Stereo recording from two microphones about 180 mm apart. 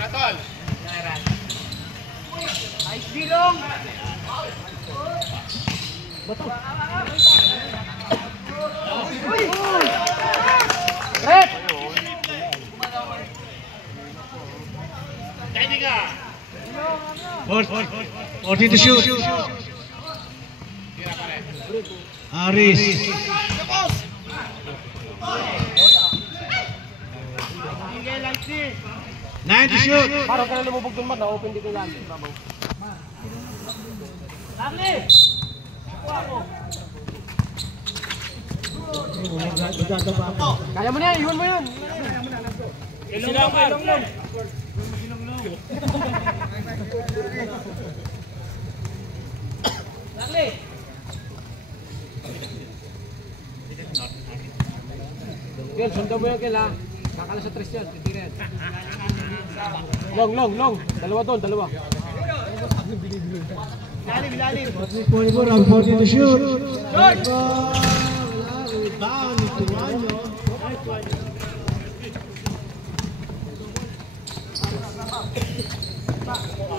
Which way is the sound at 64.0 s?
45° left (ahead or behind).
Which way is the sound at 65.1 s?
30° right (ahead or behind).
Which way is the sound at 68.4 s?
25° right (ahead or behind).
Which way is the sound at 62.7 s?
20° right (ahead or behind).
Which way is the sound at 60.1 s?
35° left (ahead or behind).